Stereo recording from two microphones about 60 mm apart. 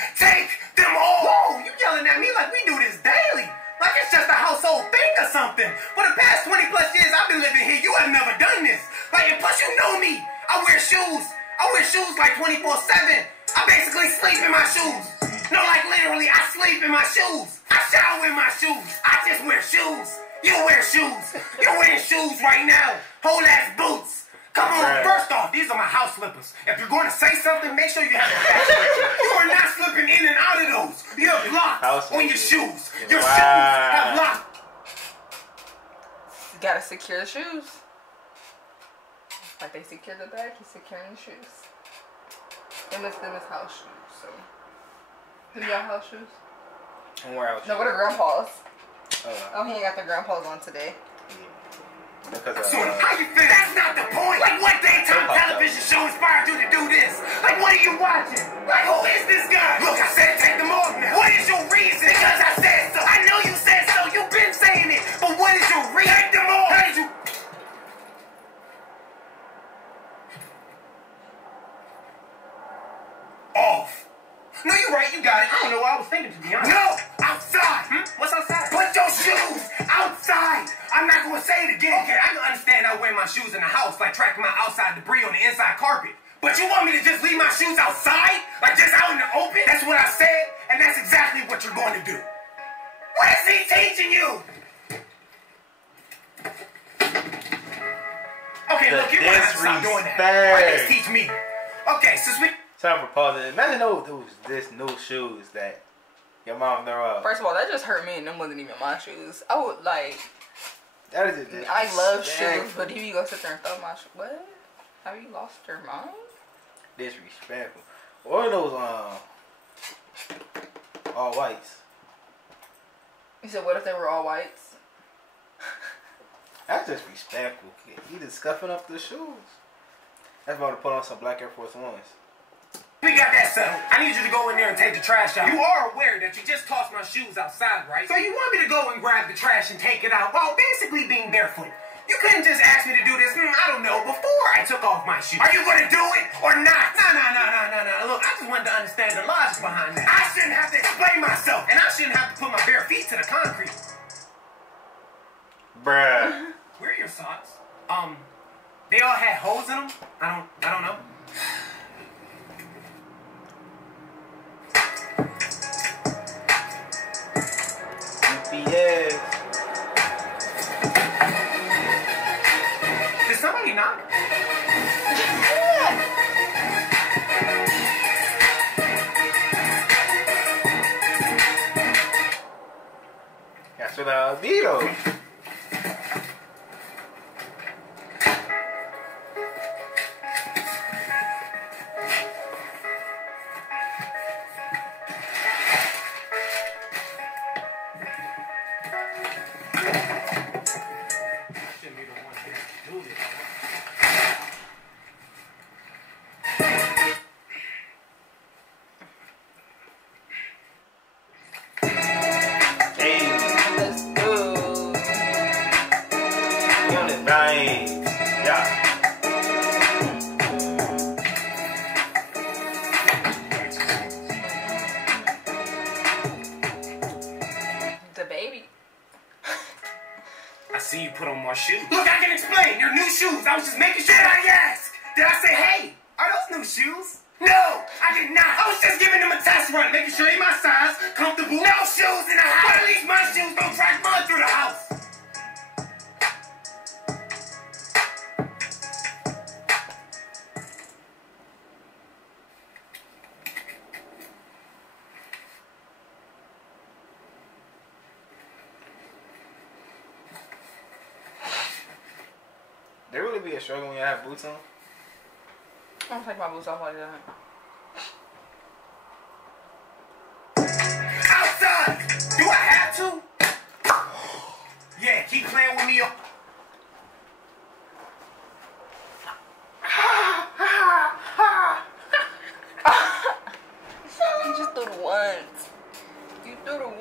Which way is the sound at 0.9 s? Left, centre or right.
Left.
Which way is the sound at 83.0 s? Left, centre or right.
Left.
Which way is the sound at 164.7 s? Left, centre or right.
Left.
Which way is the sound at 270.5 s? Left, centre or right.
Left.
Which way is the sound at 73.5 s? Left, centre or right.
Left.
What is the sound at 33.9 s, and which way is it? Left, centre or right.
Speech, left.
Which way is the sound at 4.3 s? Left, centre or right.
Left.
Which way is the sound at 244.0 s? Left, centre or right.
Left.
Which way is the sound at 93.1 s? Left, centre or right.
Left.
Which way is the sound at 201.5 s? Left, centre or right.
Left.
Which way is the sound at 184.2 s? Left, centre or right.
Centre.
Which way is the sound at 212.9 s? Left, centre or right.
Left.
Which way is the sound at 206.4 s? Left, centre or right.
Left.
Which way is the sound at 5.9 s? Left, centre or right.
Left.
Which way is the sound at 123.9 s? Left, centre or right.
Centre.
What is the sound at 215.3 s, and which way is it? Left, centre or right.
Music, left.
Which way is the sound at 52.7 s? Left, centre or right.
Left.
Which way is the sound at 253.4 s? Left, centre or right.
Left.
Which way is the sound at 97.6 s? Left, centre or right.
Left.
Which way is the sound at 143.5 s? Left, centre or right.
Left.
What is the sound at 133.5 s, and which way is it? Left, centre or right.
Speech, left.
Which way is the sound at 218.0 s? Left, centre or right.
Left.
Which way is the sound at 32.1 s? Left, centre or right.
Left.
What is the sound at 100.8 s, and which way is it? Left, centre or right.
Speech, left.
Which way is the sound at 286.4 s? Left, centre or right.
Centre.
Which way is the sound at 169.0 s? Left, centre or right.
Left.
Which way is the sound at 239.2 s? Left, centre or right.
Left.